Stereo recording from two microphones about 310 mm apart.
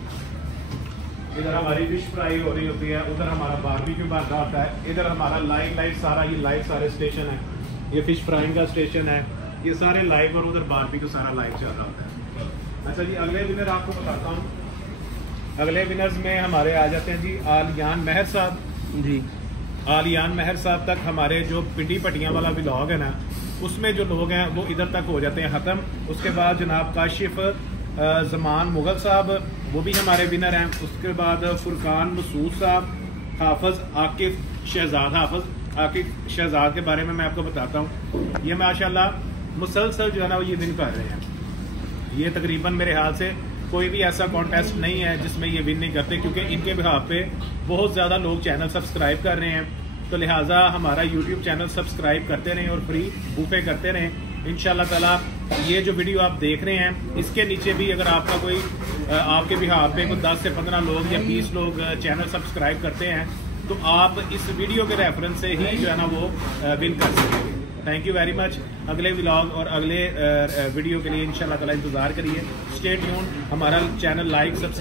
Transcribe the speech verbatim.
इधर हमारी fish fry हो रही होती है, उधर हमारा बारबेक्यू बन रहा होता है, इधर हमारा लाइव लाइव सारा ये लाइव सारे स्टेशन है, ये फिश फ्राइंग का स्टेशन है, ये सारे लाइव और उधर बारबेक्यू सारा लाइव चल रहा होता है। अच्छा जी, अगले विनर आपको बताता हूँ। अगले विनर्स में हमारे आ जाते हैं जी आलियान महर साहब जी। आलियान महर साहब तक हमारे जो पिंडी पट्टियाँ वाला व्लॉग है ना, उसमें जो लोग हैं वो इधर तक हो जाते हैं ख़त्म। उसके बाद जनाब काशिफ ज़मान मुग़ल साहब, वो भी हमारे विनर हैं। उसके बाद फुरकान मसूद साहब, हाफिज़ आकिफ शहजाद, हाफिज़ आकिफ शहजाद के बारे में मैं आपको बताता हूँ। ये माशाल्लाह मुसलसल जो है ना वो ये विन कर रहे हैं। ये तकरीबन मेरे हाल से कोई भी ऐसा कॉन्टेस्ट नहीं है जिसमें ये विन नहीं करते, क्योंकि इनके बिहाफ पे बहुत ज़्यादा लोग चैनल सब्सक्राइब कर रहे हैं। तो लिहाजा हमारा यूट्यूब चैनल सब्सक्राइब करते रहें और फ्री बूफे करते रहें। इंशाल्लाह ताला ये जो वीडियो आप देख रहे हैं, इसके नीचे भी अगर आपका कोई आपके बिहाफ पे कोई दस से पंद्रह लोग या बीस लोग चैनल सब्सक्राइब करते हैं, तो आप इस वीडियो के रेफरेंस से ही जो है ना वो विन कर सकेंगे। Thank you very much. अगले व्लॉग और अगले वीडियो के लिए इंशाल्लाह ताला इंतजार करिए। Stay tune. हमारा चैनल लाइक सब्सक्राइब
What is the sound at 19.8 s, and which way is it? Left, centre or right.
A man's voice, left.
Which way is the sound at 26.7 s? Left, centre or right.
Left.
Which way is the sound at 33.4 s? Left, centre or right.
Left.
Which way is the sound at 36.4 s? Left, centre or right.
Left.